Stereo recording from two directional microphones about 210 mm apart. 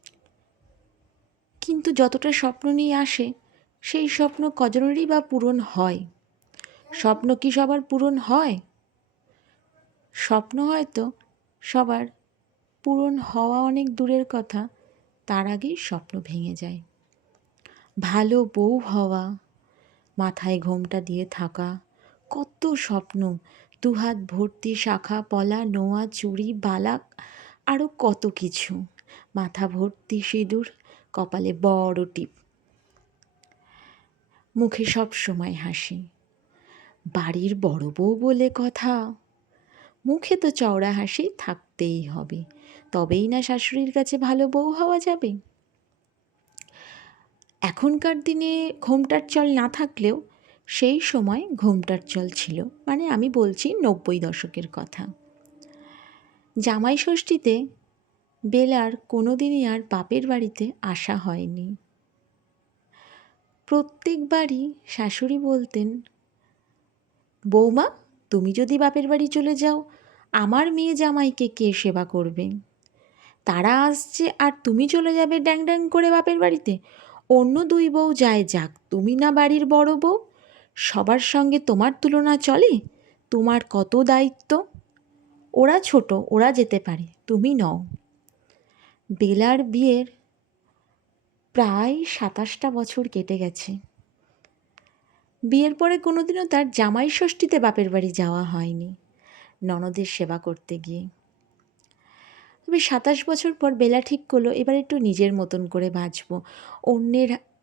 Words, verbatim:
কিন্তু যতটা স্বপ্ন নিয়ে আসে সেই স্বপ্ন কজনেরই বা পূরণ হয়? স্বপ্ন কি সবার পূরণ হয়? স্বপ্ন হয়তো সবার পূরণ হওয়া অনেক দূরের কথা, তার আগেই স্বপ্ন ভেঙে যায়। ভালো বউ হওয়া, মাথায় ঘোমটা দিয়ে থাকা, কত স্বপ্ন, দুহাত ভর্তি শাখা পলা, নোয়া, চুড়ি, বালা, আরও কত কিছু, মাথা ভর্তি সিঁদুর, কপালে বড় টিপ, মুখে সব সময় হাসি, বাড়ির বড় বউ বলে কথা, মুখে তো চওড়া হাসি থাকতেই হবে, তবেই না শাশুড়ির কাছে ভালো বউ হওয়া যাবে। এখনকার দিনে ঘোমটার চল না থাকলেও সেই সময় ঘোমটার চল ছিল, মানে আমি বলছি নব্বই দশকের কথা। জামাই ষষ্ঠীতে বেলার কোনো দিনই আর বাপের বাড়িতে আসা হয়নি। প্রত্যেকবারই শাশুড়ি বলতেন, বৌমা তুমি যদি বাপের বাড়ি চলে যাও আমার মেয়ে জামাইকে কে সেবা করবে? তারা আসছে আর তুমি চলে যাবে ড্যাং ড্যাং করে বাপের বাড়িতে। অন্য দুই বউ যায় যাক, তুমি না বাড়ির বড় বউ, সবার সঙ্গে তোমার তুলনা চলে? তোমার কত দায়িত্ব, ওরা ছোট, ওরা যেতে পারে, তুমি নও। বেলার বিয়ের প্রায় সাতাশটা বছর কেটে গেছে। বিয়ের পরে কোনোদিনও তার জামাই ষষ্ঠীতে বাপের বাড়ি যাওয়া হয়নি ননদের সেবা করতে গিয়ে। তবে সাতাশ বছর পর বেলা ঠিক করলো এবার একটু নিজের মতন করে বাঁচবো, অন্যের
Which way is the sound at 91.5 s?
40° right (ahead or behind).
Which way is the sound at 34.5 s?
35° right (ahead or behind).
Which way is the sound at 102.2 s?
40° right (ahead or behind).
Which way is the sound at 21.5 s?
40° right (ahead or behind).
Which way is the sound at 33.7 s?
40° right (ahead or behind).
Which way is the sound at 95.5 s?
40° right (ahead or behind).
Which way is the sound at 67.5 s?
40° right (ahead or behind).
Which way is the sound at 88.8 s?
40° right (ahead or behind).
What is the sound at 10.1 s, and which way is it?
Speech, 40° right (ahead or behind).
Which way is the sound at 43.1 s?
40° right (ahead or behind).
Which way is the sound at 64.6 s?
40° right (ahead or behind).